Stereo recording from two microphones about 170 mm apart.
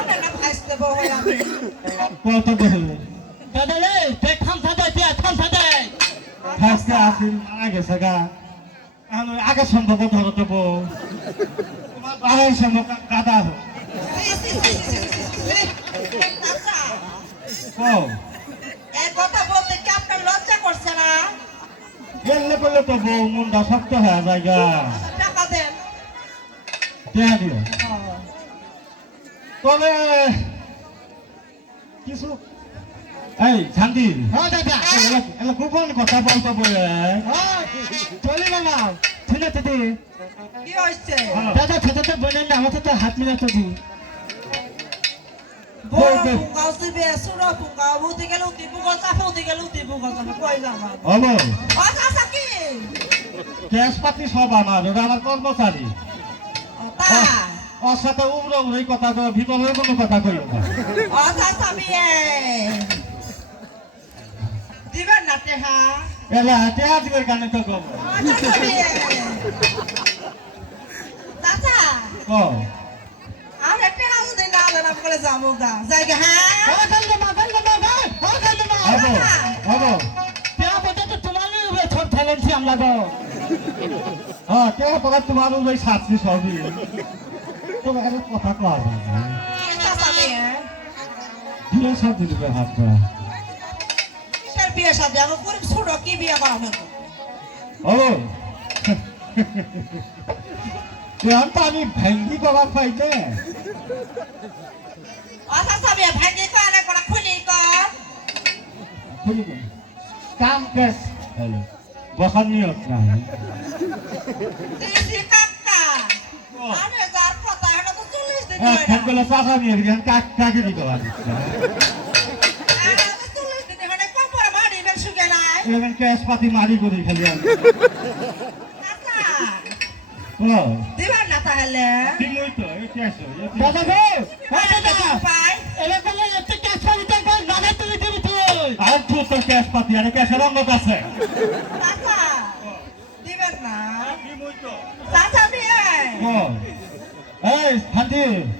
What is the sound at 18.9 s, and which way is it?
Music, 40° right (ahead or behind).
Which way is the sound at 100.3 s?
40° right (ahead or behind).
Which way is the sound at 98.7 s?
40° right (ahead or behind).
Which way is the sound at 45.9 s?
40° right (ahead or behind).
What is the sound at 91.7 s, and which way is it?
A man's voice, 35° right (ahead or behind).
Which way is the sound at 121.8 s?
45° right (ahead or behind).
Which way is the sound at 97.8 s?
40° right (ahead or behind).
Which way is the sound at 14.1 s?
40° right (ahead or behind).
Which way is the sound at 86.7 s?
55° right (ahead or behind).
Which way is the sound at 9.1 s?
40° right (ahead or behind).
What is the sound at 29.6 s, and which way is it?
A man's voice, 45° right (ahead or behind).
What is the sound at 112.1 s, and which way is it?
A man's voice, 35° right (ahead or behind).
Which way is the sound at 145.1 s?
45° right (ahead or behind).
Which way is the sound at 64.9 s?
50° right (ahead or behind).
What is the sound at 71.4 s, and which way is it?
Children playing, 40° right (ahead or behind).